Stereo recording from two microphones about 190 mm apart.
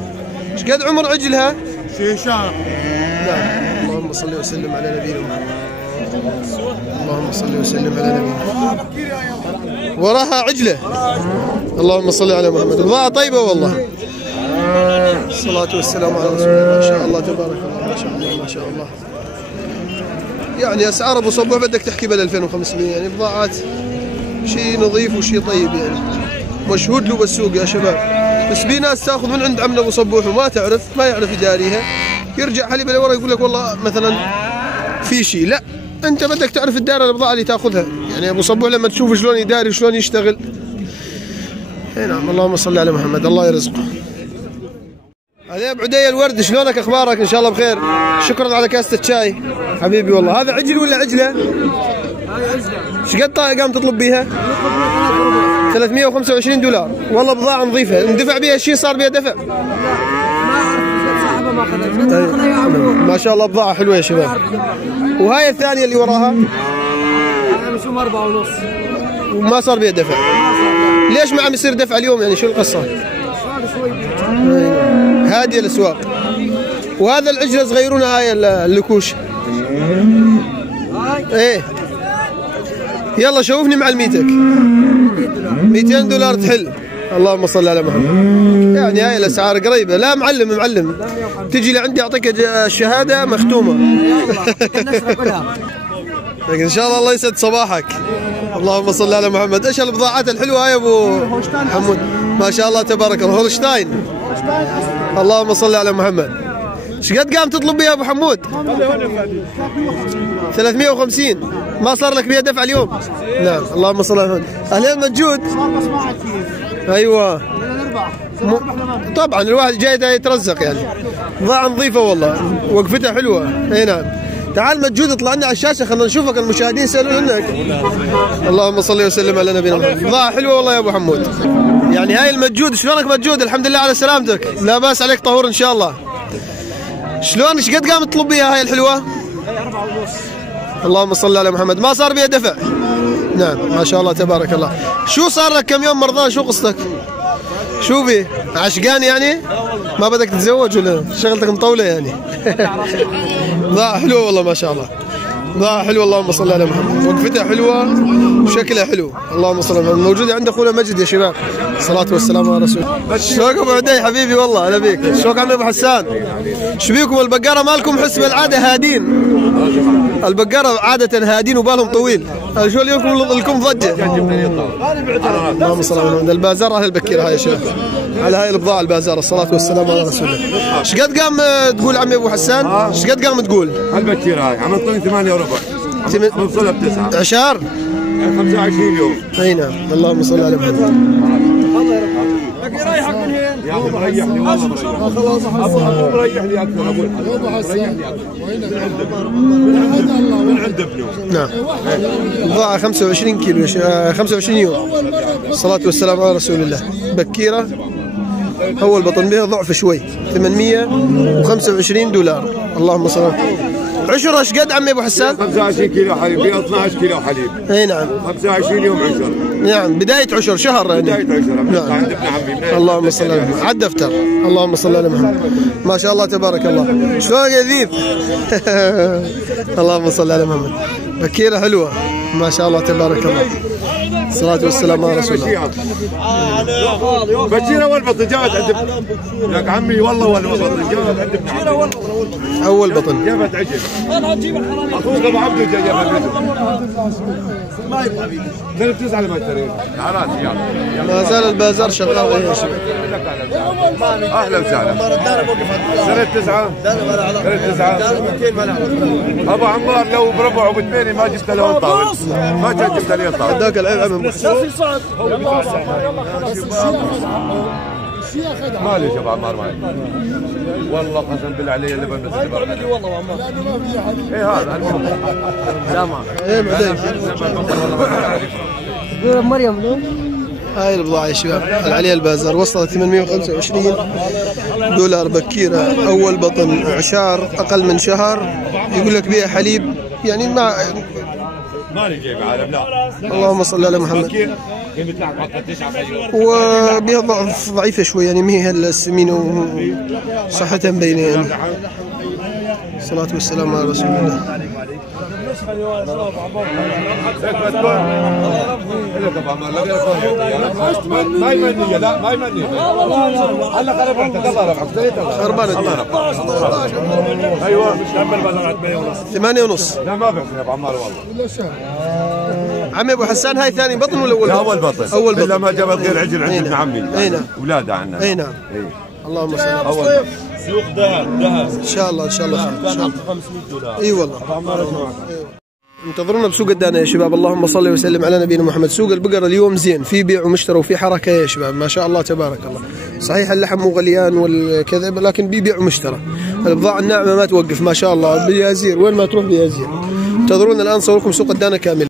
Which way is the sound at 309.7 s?
30° right (ahead or behind).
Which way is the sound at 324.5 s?
25° right (ahead or behind).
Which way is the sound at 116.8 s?
10° right (ahead or behind).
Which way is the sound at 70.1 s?
40° right (ahead or behind).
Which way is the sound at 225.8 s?
15° right (ahead or behind).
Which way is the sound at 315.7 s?
25° right (ahead or behind).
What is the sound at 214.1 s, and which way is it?
A man's voice, 10° right (ahead or behind).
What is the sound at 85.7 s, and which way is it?
A man's voice, centre (ahead or behind).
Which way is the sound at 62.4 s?
60° right (ahead or behind).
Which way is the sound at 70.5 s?
40° right (ahead or behind).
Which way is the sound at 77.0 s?
Centre (ahead or behind).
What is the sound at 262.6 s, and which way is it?
A man's voice, centre (ahead or behind).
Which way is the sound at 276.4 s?
10° right (ahead or behind).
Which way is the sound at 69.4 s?
5° right (ahead or behind).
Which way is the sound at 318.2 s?
55° right (ahead or behind).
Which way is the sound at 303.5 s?
5° left (ahead or behind).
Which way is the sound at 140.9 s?
5° right (ahead or behind).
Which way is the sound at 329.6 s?
20° right (ahead or behind).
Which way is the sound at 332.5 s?
30° right (ahead or behind).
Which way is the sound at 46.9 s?
5° right (ahead or behind).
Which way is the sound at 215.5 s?
20° right (ahead or behind).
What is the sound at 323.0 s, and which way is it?
A man's voice, 10° right (ahead or behind).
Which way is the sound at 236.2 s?
40° left (ahead or behind).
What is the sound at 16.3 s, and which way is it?
Speech, 20° right (ahead or behind).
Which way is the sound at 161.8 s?
Centre (ahead or behind).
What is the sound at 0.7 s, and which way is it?
Speech, 10° right (ahead or behind).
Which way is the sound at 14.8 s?
35° right (ahead or behind).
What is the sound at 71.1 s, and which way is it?
Speech, centre (ahead or behind).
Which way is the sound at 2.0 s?
15° left (ahead or behind).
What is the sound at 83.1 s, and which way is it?
Speech, 5° right (ahead or behind).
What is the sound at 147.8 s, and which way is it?
A man's voice, centre (ahead or behind).